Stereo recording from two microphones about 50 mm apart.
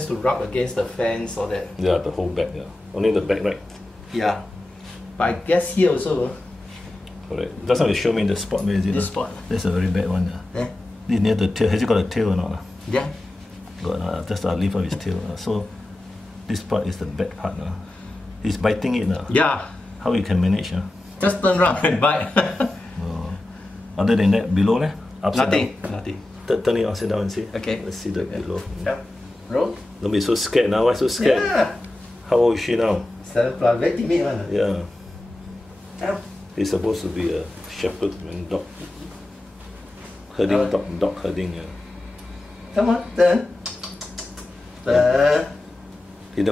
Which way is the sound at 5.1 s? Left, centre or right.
Left.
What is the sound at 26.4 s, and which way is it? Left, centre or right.
Speech, centre.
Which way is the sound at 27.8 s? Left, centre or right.
Centre.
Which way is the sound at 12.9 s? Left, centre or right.
Centre.